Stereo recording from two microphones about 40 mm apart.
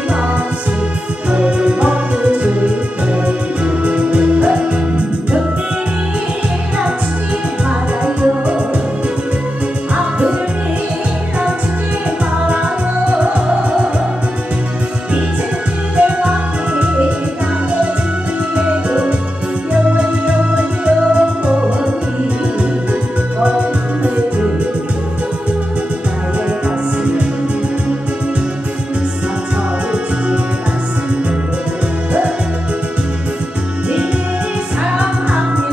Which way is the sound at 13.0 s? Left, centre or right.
Right.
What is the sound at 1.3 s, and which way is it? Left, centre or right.
Music, right.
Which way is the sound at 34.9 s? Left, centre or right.
Right.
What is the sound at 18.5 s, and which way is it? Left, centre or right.
Music, right.